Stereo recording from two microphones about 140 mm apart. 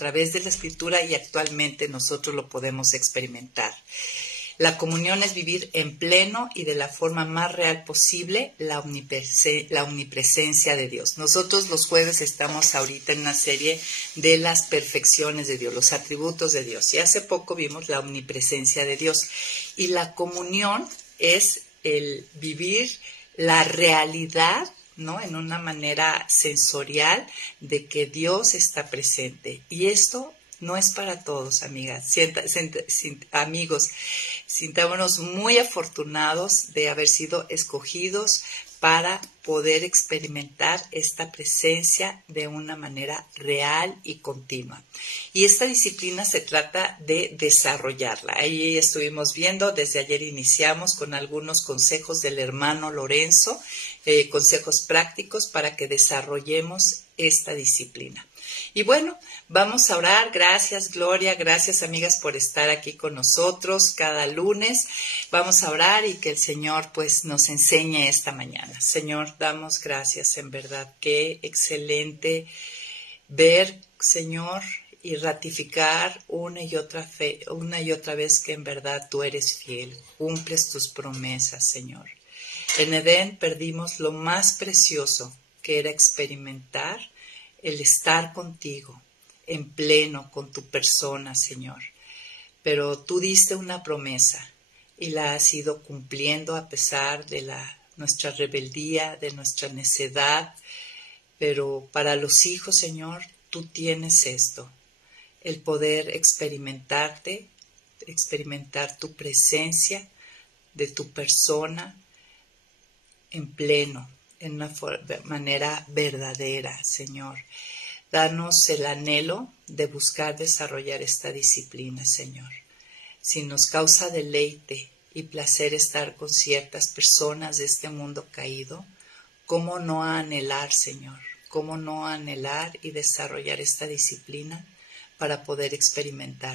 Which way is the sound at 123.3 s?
20° left (ahead or behind).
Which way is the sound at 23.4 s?
15° left (ahead or behind).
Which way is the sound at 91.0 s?
15° left (ahead or behind).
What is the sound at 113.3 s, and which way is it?
Speech, 15° left (ahead or behind).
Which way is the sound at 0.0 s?
20° left (ahead or behind).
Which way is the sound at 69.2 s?
15° left (ahead or behind).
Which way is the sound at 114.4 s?
15° left (ahead or behind).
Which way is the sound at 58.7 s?
15° left (ahead or behind).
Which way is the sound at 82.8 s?
15° left (ahead or behind).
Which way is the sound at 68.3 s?
15° left (ahead or behind).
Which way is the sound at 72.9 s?
15° left (ahead or behind).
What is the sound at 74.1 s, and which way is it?
Speech, 20° left (ahead or behind).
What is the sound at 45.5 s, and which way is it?
Speech, 15° left (ahead or behind).